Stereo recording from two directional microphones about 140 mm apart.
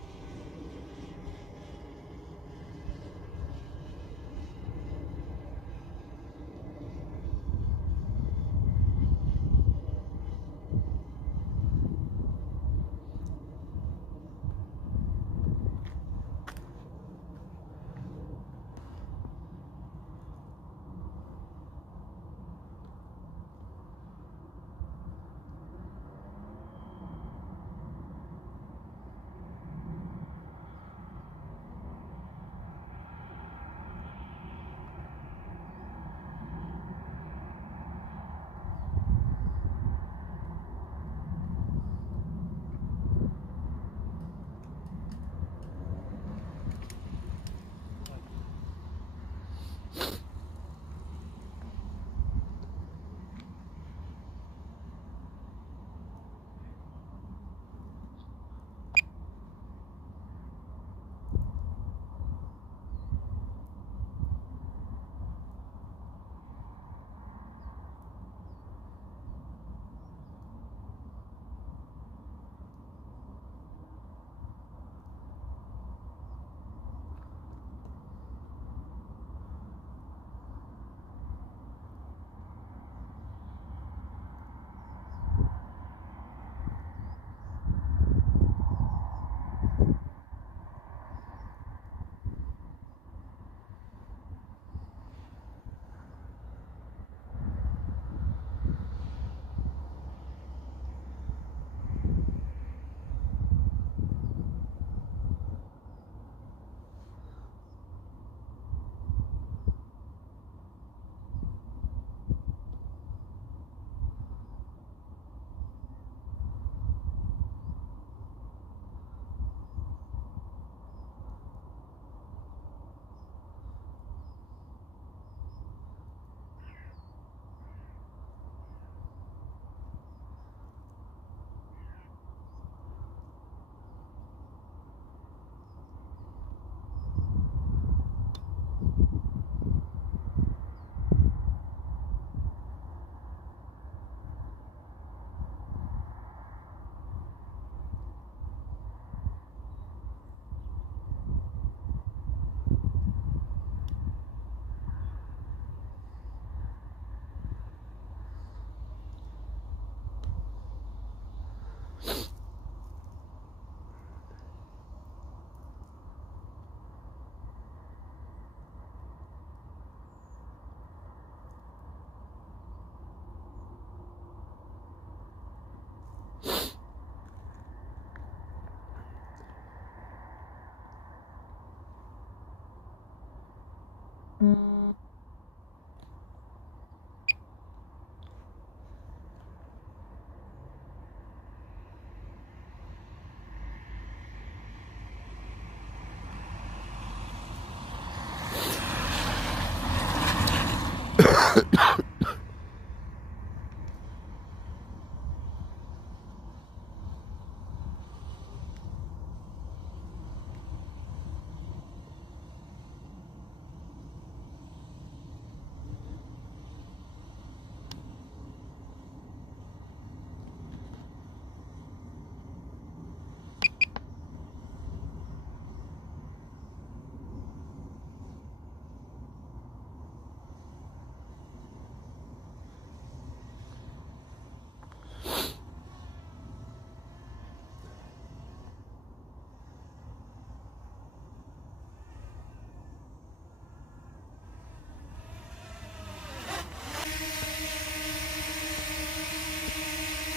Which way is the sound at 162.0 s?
Centre (ahead or behind).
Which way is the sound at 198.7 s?
15° right (ahead or behind).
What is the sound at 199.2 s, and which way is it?
Vehicle, centre (ahead or behind).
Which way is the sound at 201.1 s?
Centre (ahead or behind).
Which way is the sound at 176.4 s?
Centre (ahead or behind).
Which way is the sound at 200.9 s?
35° left (ahead or behind).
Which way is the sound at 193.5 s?
65° right (ahead or behind).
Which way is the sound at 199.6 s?
20° left (ahead or behind).